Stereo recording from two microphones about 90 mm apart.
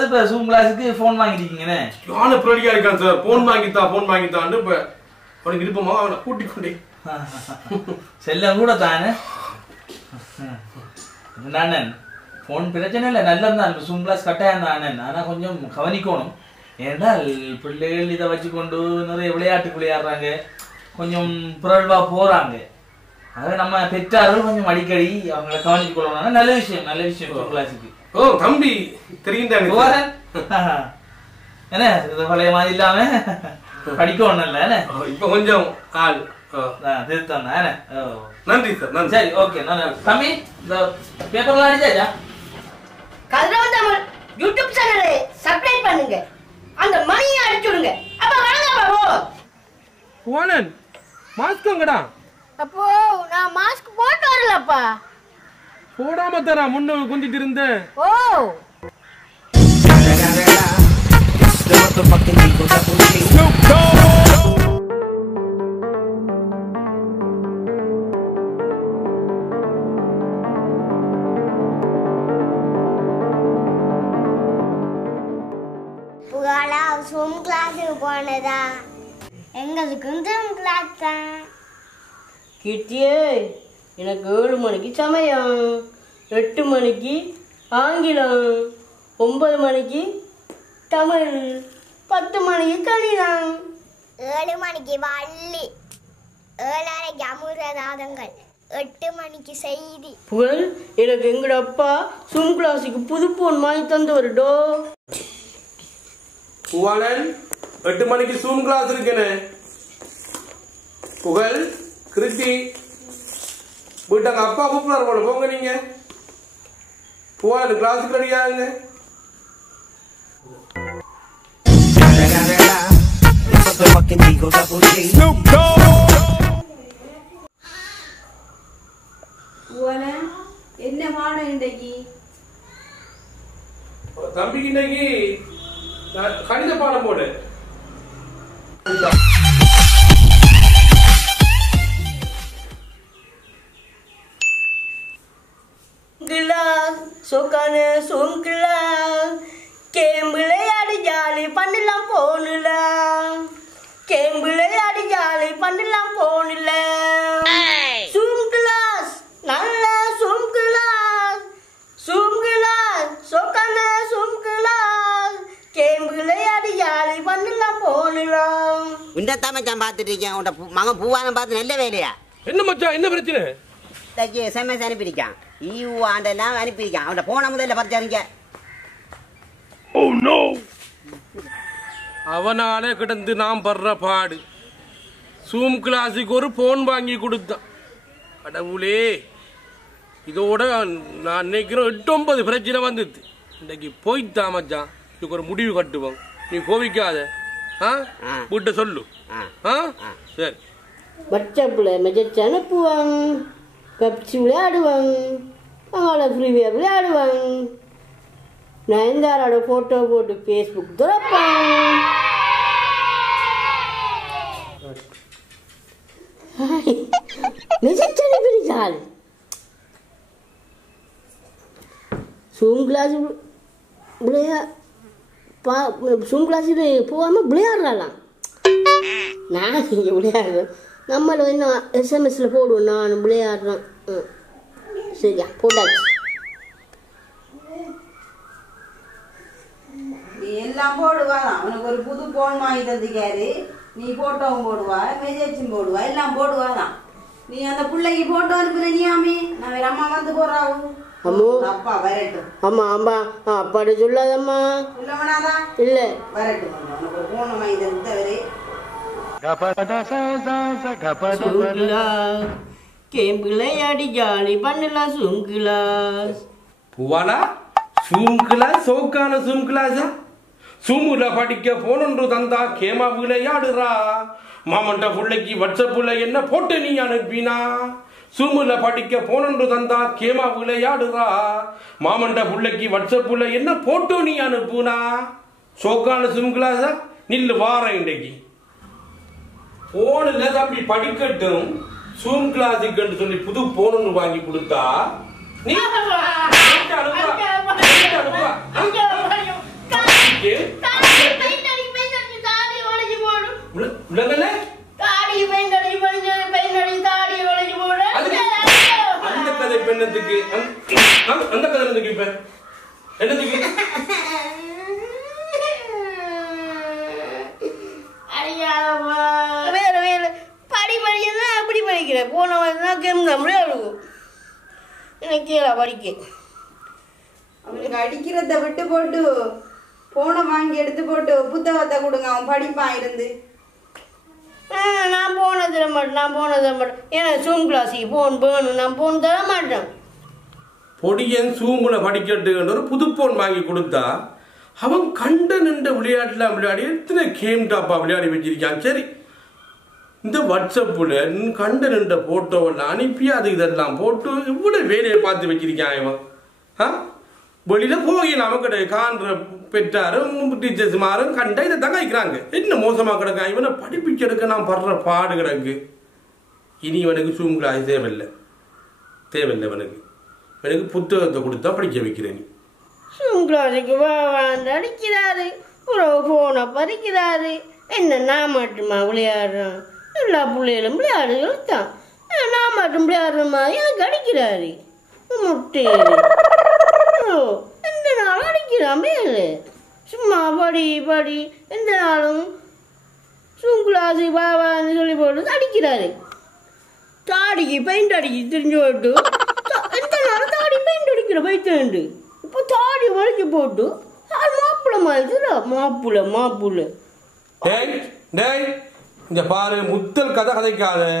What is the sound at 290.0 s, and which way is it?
A man's voice, centre (ahead or behind).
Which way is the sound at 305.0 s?
10° left (ahead or behind).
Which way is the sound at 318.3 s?
10° left (ahead or behind).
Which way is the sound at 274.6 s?
5° left (ahead or behind).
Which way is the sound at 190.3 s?
5° right (ahead or behind).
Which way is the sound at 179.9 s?
Centre (ahead or behind).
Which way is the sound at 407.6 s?
45° right (ahead or behind).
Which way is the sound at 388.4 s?
5° left (ahead or behind).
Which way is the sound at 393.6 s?
5° left (ahead or behind).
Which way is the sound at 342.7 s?
Centre (ahead or behind).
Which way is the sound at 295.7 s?
15° left (ahead or behind).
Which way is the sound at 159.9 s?
Centre (ahead or behind).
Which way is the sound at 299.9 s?
5° left (ahead or behind).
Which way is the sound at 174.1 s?
15° left (ahead or behind).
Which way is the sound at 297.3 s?
10° left (ahead or behind).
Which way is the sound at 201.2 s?
10° left (ahead or behind).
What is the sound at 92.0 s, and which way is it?
A woman's voice, 5° left (ahead or behind).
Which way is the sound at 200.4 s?
Centre (ahead or behind).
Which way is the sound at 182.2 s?
5° right (ahead or behind).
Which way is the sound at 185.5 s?
5° right (ahead or behind).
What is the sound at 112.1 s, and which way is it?
Speech, 25° right (ahead or behind).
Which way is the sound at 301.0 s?
Centre (ahead or behind).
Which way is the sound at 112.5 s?
25° right (ahead or behind).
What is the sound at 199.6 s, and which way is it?
Duck, centre (ahead or behind).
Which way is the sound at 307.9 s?
5° left (ahead or behind).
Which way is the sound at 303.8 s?
5° left (ahead or behind).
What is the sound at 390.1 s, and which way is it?
Speech, 5° left (ahead or behind).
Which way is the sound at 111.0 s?
30° right (ahead or behind).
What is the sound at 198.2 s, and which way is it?
Speech, 20° left (ahead or behind).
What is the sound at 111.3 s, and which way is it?
Speech, 15° right (ahead or behind).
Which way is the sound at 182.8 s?
5° right (ahead or behind).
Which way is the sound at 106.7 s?
15° right (ahead or behind).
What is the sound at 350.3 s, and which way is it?
A man's voice, centre (ahead or behind).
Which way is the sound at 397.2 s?
5° left (ahead or behind).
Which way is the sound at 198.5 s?
5° right (ahead or behind).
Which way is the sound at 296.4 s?
Centre (ahead or behind).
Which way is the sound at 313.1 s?
5° left (ahead or behind).